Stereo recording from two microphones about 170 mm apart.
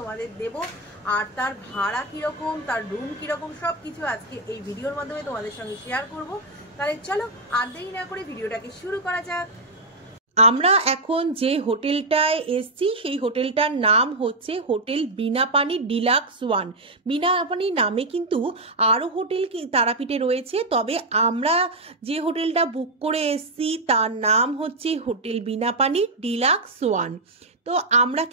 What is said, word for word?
তোমাদের দেব। আর তার ভাড়া কীরকম, তার রুম কীরকম, সব কিছু আজকে এই ভিডিওর মাধ্যমে তোমাদের সঙ্গে শেয়ার করব। তাহলে চলো আর দেরি না করে ভিডিওটাকে শুরু করা যাক। আমরা এখন যে হোটেলটায় এসছি সেই হোটেলটার নাম হচ্ছে hotel Binapani deluxe one. Binapani নামে কিন্তু আরও হোটেল তারাপীঠে রয়েছে, তবে আমরা যে হোটেলটা বুক করে এসছি তার নাম হচ্ছে হোটেল বিনাপানি ডিলাক্স ওয়ান। তো আমরা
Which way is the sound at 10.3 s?
35° right (ahead or behind).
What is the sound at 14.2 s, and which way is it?
A woman's voice, 30° right (ahead or behind).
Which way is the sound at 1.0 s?
10° left (ahead or behind).